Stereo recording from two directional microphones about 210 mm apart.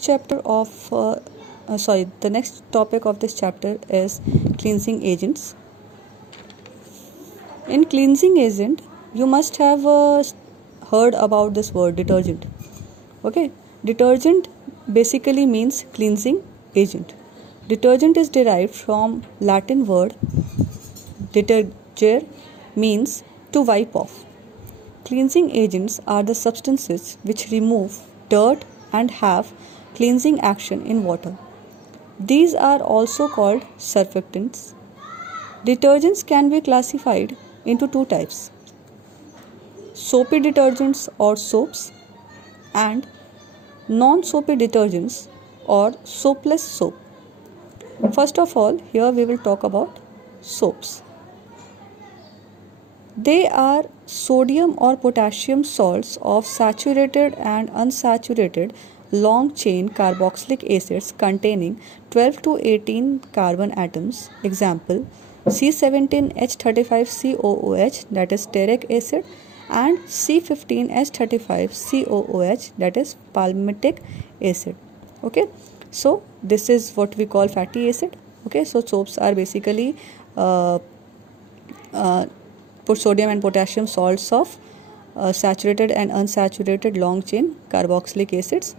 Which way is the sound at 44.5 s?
30° right (ahead or behind).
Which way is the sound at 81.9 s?
35° right (ahead or behind).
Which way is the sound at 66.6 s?
35° right (ahead or behind).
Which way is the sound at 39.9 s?
30° right (ahead or behind).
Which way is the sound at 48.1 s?
30° right (ahead or behind).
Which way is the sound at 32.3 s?
35° right (ahead or behind).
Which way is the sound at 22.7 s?
30° right (ahead or behind).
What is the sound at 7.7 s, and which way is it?
A woman's voice, 35° right (ahead or behind).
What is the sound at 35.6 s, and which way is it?
Speech, 30° right (ahead or behind).